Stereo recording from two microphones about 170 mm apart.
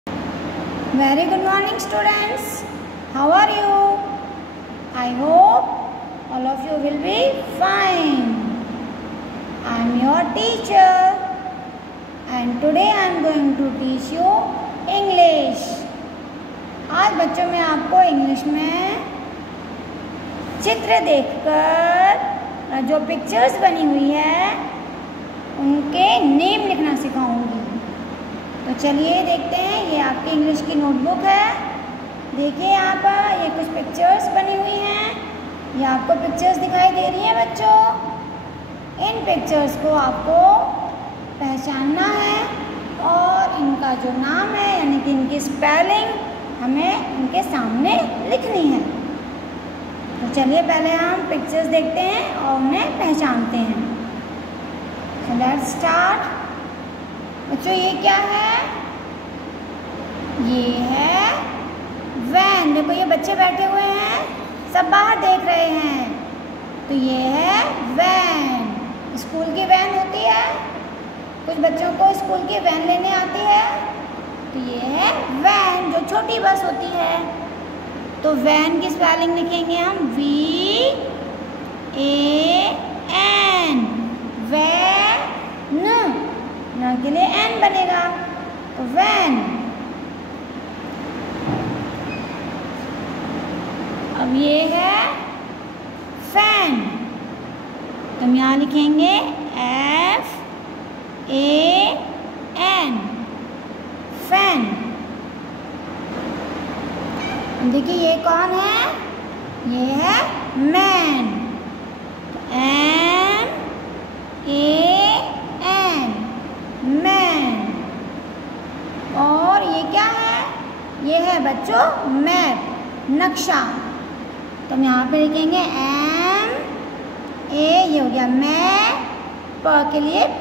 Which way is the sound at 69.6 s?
20° right (ahead or behind).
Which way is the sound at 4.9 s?
10° right (ahead or behind).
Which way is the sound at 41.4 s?
20° right (ahead or behind).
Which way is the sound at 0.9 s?
20° right (ahead or behind).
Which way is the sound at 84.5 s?
25° right (ahead or behind).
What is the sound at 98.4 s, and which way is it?
A child's voice, 35° right (ahead or behind).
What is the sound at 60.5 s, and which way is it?
Child singing, 25° right (ahead or behind).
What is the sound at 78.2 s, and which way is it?
Speech, 35° right (ahead or behind).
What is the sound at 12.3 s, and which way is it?
A woman's voice, 15° right (ahead or behind).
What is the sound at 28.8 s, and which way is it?
A woman's voice, 20° right (ahead or behind).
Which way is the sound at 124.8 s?
25° right (ahead or behind).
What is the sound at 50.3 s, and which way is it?
A woman's voice, 15° right (ahead or behind).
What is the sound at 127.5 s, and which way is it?
A child's voice, 20° right (ahead or behind).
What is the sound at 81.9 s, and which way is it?
Speech, 40° right (ahead or behind).